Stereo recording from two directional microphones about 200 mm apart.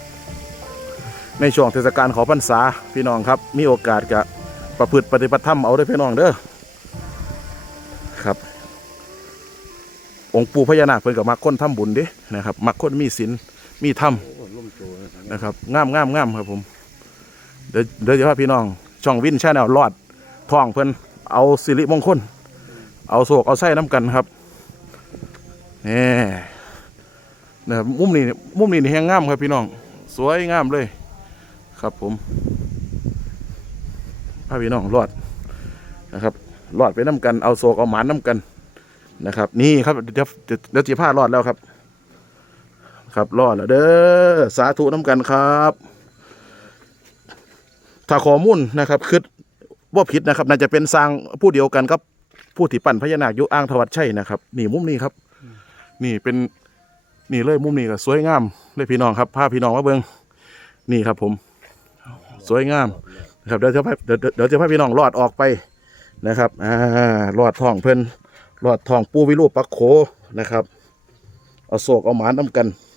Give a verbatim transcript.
ในช่วงเทศกาลขอพรรษาพี่น้องครับมีโอกาสกับประพฤติปฏิบัติธรรมเอาได้พี่น้องเด้อครับองค์ปู่พญานาคเพิ่นกับมักคนทำบุญดินะครับมักคนมีศีลมีธรรมนะครับงามงามงามครับผมเดี๋ยวเดี๋ยวจะพาพี่น้องช่องวินแชนแนลรอดท่องเพิ่นเอาสิริมงคลเอาโศกเอาไส้น้ำกันครับนี่นะครับมุมนี้มุมนี้นี่แห้งงามครับพี่น้องสวยงามเลยครับผมพาพี่น้องรอดนะครับรอดไปน้ำกันเอาโศกเอาหมานน้ำกันนะครับนี่ครับเดี๋ยวเดี๋ยวจีผ้ารอดแล้วครับครับรอดแล้วเด้อสาธุน้ำกันครับถ้าข้อมูลนะครับคือว่าผิดนะครับน่าจะเป็นสร้างผู้เดียวกันครับผู้ที่ปั่นพญานาคอยู่อ่างทวัดชัยนะครับนี่มุมนี้ครับนี่เป็นนี่เลยมุมนี้ก็สวยงามเลยพี่น้องครับพาพี่น้องมาเบิ่งนี่ครับผมสวยงามนะครับเดี๋ยวจะพาเดี๋ยวเดี๋ยวจะพาพี่น้องรอดออกไปนะครับอ่ารอดท้องเพิ่นรอดท้องปูวิรูปักโขนะครับเอาโศกเอาหมานน้ำกัน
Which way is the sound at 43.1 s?
5° left (ahead or behind).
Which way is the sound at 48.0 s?
Centre (ahead or behind).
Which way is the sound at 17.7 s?
5° left (ahead or behind).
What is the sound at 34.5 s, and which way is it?
Speech, 5° left (ahead or behind).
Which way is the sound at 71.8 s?
15° right (ahead or behind).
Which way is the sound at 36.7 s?
10° left (ahead or behind).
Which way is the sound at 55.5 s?
5° left (ahead or behind).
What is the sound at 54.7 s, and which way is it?
Speech, 15° left (ahead or behind).